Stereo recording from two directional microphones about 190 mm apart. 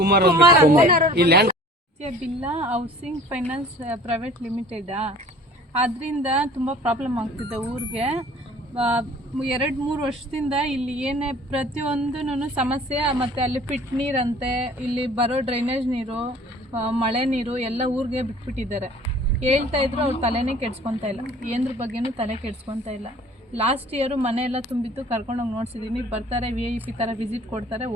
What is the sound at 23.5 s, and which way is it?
Speech, 30° right (ahead or behind).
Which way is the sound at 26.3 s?
35° right (ahead or behind).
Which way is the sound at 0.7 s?
45° right (ahead or behind).